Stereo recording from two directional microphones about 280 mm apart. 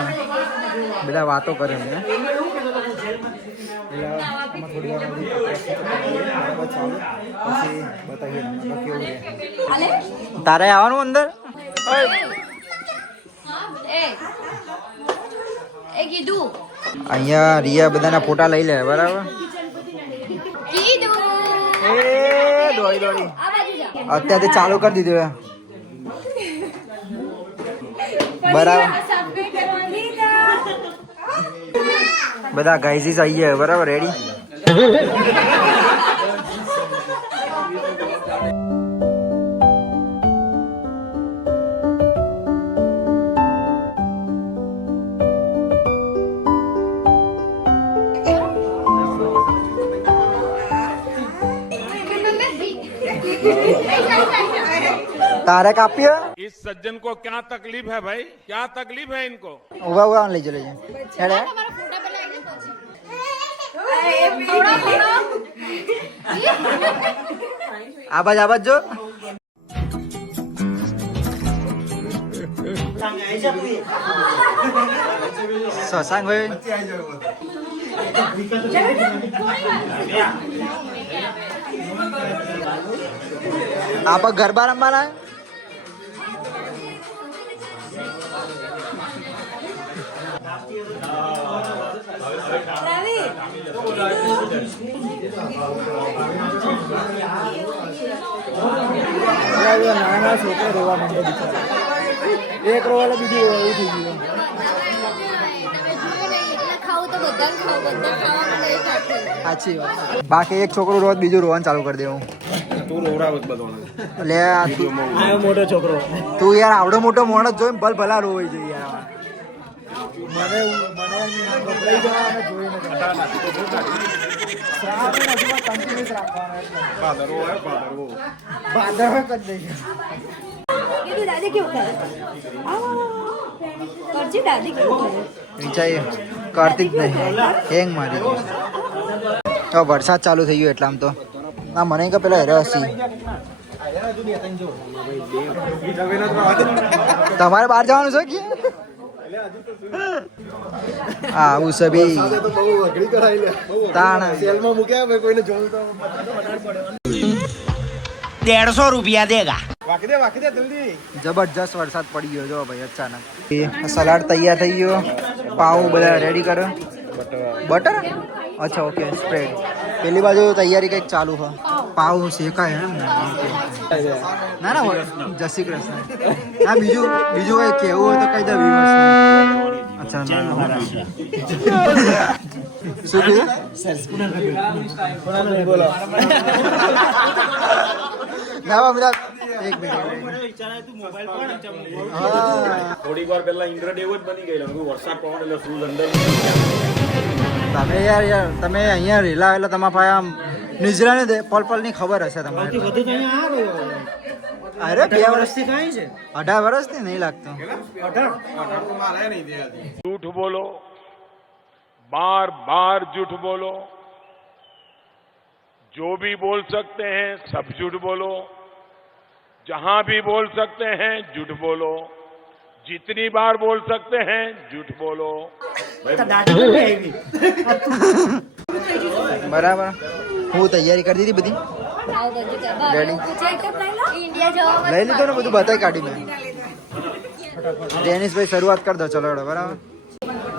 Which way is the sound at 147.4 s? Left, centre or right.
Centre.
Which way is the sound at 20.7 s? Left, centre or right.
Left.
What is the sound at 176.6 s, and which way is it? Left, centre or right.
Speech, centre.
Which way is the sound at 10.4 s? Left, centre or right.
Centre.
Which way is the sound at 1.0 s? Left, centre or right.
Centre.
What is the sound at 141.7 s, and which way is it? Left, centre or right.
Speech, centre.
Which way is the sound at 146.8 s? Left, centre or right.
Left.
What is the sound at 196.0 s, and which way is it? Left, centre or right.
Speech, centre.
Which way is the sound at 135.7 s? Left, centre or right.
Centre.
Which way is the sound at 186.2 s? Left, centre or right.
Right.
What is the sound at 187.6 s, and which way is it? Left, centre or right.
Speech, centre.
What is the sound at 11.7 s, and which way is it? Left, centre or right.
Ding, centre.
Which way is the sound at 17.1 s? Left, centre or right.
Centre.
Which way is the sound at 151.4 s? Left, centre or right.
Centre.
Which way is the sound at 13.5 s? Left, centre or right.
Left.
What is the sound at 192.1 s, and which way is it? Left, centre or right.
A man's voice, right.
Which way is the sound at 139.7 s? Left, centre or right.
Centre.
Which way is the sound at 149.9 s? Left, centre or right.
Centre.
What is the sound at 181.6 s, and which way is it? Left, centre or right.
Speech, centre.